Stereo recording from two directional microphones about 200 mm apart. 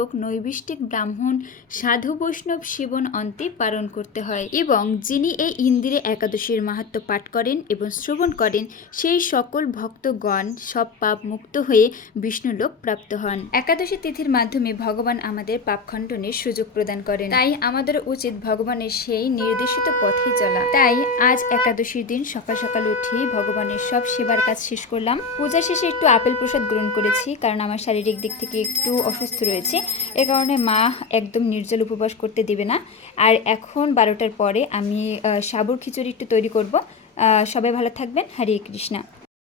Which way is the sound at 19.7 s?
50° left (ahead or behind).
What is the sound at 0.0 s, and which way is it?
A woman's voice, 40° left (ahead or behind).